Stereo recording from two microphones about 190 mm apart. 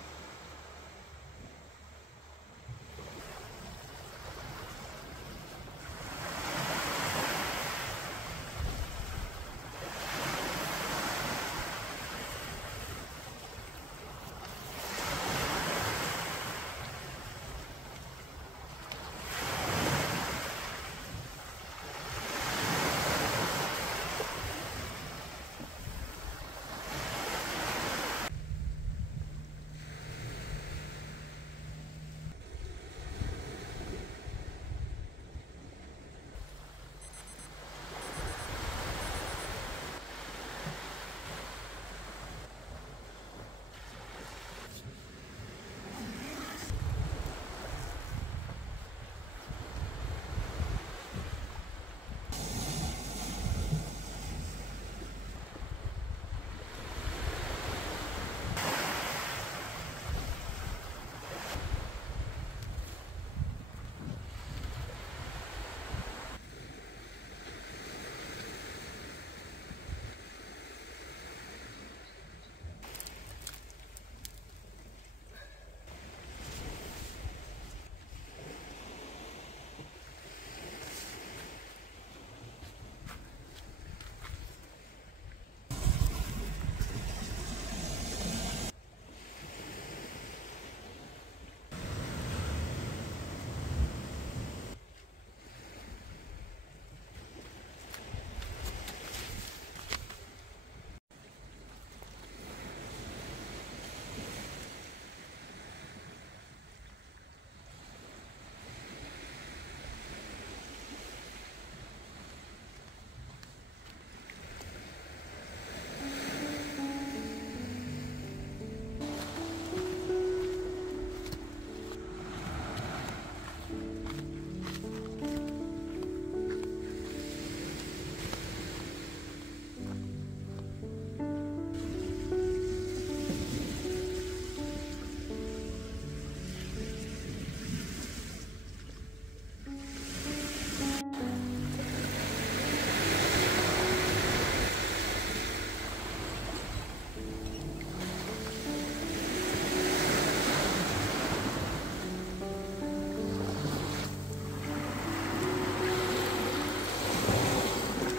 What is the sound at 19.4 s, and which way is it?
Waves, 5° right (ahead or behind).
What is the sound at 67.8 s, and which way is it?
Waves, 60° left (ahead or behind).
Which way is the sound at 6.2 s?
10° right (ahead or behind).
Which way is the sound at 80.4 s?
45° left (ahead or behind).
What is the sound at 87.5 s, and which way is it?
Vehicle, 35° right (ahead or behind).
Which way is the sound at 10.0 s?
Centre (ahead or behind).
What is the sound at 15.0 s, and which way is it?
Waves, centre (ahead or behind).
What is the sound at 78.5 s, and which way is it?
Waves, 35° left (ahead or behind).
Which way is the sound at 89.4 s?
45° left (ahead or behind).